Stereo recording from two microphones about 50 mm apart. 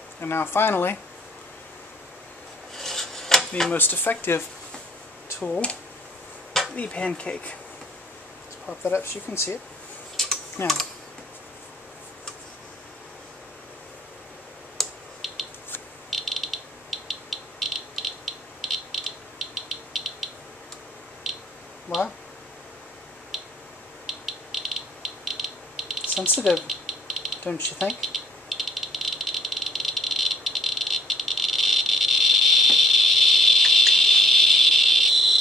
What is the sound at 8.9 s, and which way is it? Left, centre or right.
Speech, left.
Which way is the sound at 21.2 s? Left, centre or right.
Centre.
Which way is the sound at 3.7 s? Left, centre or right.
Left.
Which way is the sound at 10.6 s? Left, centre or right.
Left.